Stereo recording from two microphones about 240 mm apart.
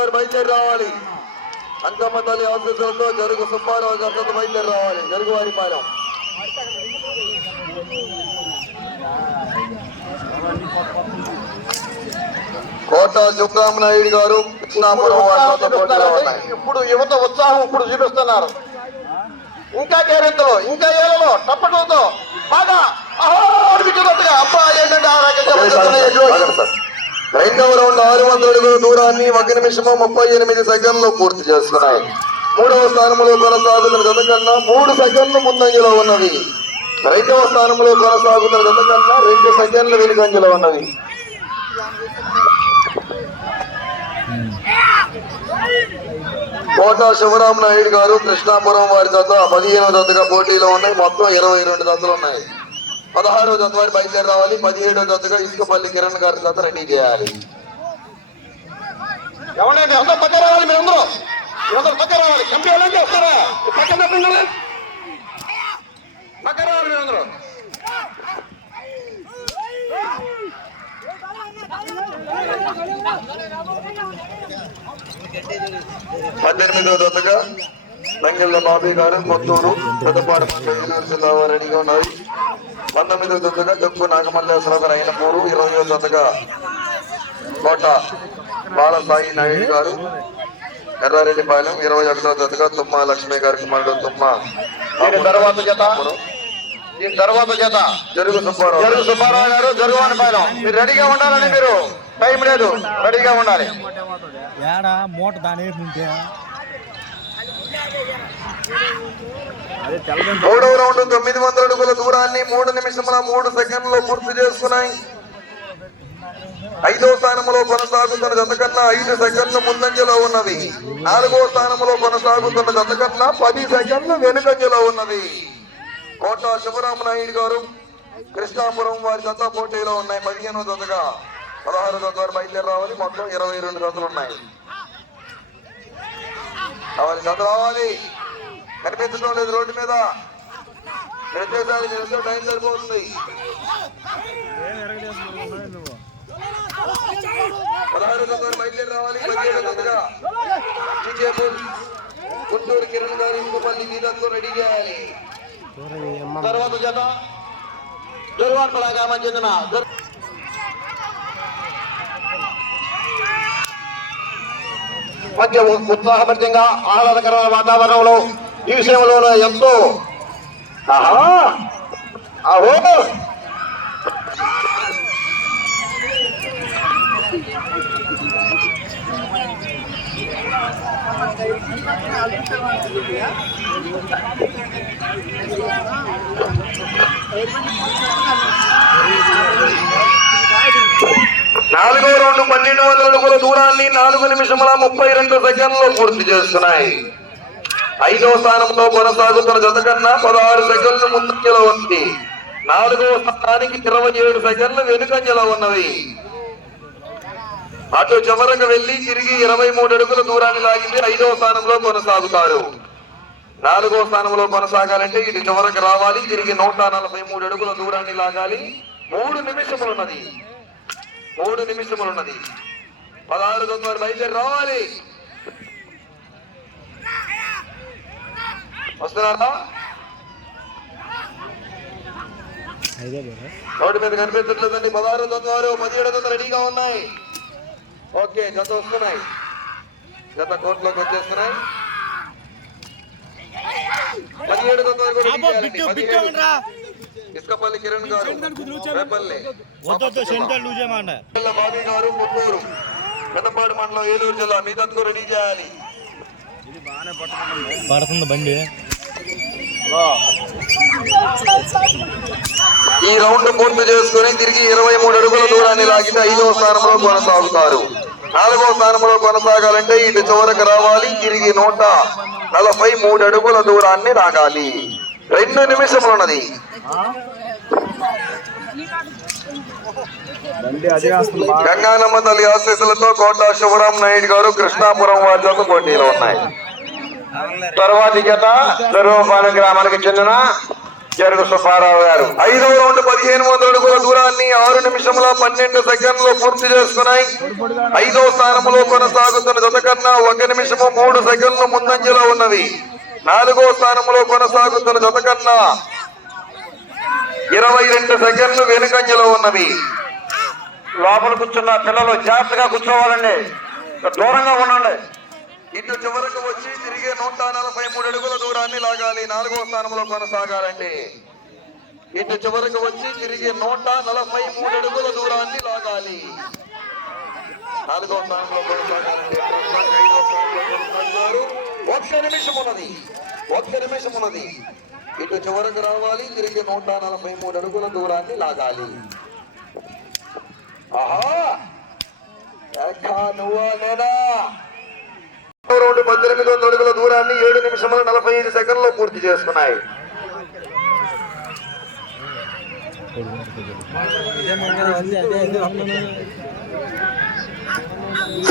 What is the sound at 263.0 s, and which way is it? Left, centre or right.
A man's voice, left.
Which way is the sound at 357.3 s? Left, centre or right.
Centre.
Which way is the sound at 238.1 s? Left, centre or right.
Left.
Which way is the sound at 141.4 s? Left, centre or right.
Centre.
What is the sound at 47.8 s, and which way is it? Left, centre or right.
Speech, centre.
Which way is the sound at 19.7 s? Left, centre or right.
Centre.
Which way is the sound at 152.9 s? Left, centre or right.
Left.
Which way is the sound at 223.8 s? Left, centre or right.
Centre.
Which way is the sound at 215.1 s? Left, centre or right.
Centre.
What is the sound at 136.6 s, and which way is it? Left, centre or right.
A man's voice, centre.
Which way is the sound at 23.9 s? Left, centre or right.
Centre.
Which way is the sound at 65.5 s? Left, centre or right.
Centre.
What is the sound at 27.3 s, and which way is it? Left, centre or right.
A man's voice, centre.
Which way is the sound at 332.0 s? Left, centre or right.
Left.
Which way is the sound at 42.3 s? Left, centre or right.
Centre.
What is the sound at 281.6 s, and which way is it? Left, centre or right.
A man's voice, centre.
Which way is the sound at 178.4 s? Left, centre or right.
Right.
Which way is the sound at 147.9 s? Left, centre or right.
Left.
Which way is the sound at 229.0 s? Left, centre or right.
Left.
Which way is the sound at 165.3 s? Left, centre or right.
Centre.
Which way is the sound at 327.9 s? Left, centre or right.
Left.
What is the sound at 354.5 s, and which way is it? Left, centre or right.
A man's voice, centre.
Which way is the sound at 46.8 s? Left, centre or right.
Centre.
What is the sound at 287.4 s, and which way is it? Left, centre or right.
A man's voice, centre.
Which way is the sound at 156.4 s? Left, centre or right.
Left.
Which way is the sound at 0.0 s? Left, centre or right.
Left.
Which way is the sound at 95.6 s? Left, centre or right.
Centre.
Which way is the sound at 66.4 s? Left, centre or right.
Left.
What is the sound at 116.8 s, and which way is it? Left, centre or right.
A man's voice, centre.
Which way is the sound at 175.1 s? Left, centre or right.
Left.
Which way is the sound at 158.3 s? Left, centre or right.
Left.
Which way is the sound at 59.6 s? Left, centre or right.
Left.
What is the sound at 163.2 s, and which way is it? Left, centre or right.
Run, centre.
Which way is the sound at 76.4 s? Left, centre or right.
Left.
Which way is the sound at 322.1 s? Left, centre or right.
Left.